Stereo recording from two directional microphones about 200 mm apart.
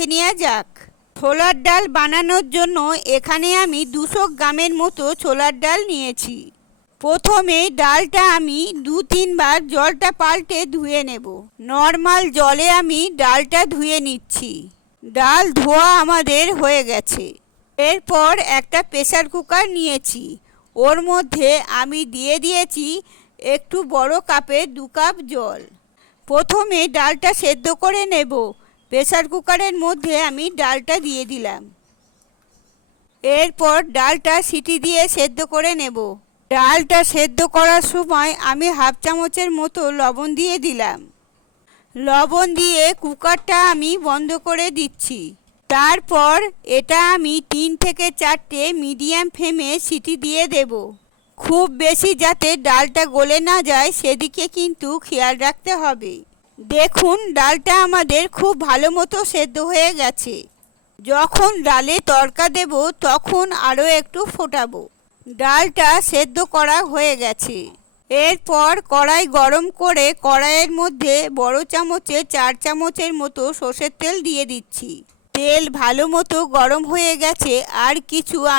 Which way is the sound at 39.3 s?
50° left (ahead or behind).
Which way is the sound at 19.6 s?
50° left (ahead or behind).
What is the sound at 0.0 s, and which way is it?
A woman's voice, 55° left (ahead or behind).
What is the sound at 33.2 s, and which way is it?
Speech, 50° left (ahead or behind).